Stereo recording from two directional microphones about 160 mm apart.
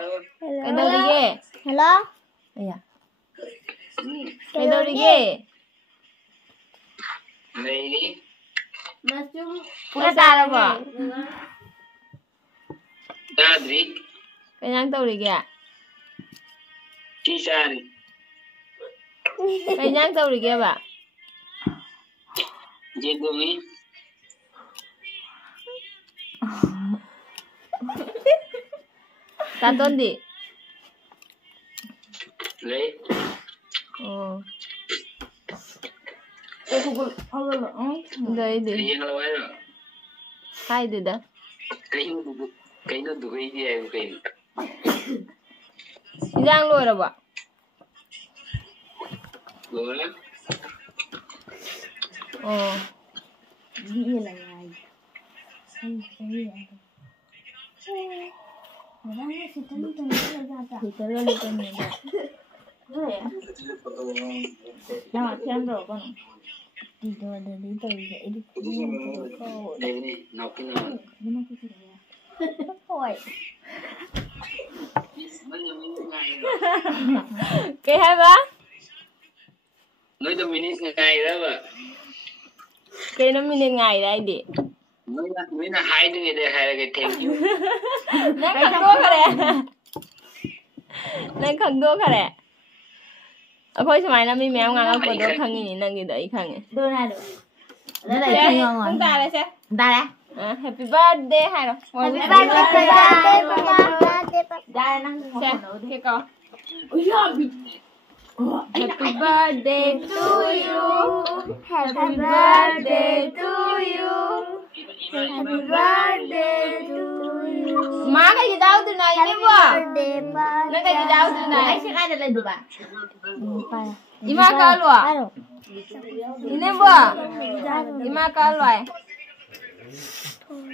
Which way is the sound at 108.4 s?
5° right (ahead or behind).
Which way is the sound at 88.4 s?
25° right (ahead or behind).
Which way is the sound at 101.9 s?
5° right (ahead or behind).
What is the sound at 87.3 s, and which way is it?
Chuckle, 30° right (ahead or behind).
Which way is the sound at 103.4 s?
10° left (ahead or behind).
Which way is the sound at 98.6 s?
20° right (ahead or behind).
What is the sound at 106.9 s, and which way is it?
A woman's voice, 10° right (ahead or behind).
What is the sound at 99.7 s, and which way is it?
A woman's voice, 15° right (ahead or behind).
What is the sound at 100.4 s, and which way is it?
A woman's voice, 30° right (ahead or behind).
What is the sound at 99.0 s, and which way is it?
A woman's voice, 30° right (ahead or behind).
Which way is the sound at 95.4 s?
40° right (ahead or behind).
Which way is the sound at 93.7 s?
40° right (ahead or behind).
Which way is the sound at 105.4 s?
30° right (ahead or behind).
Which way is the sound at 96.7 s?
20° right (ahead or behind).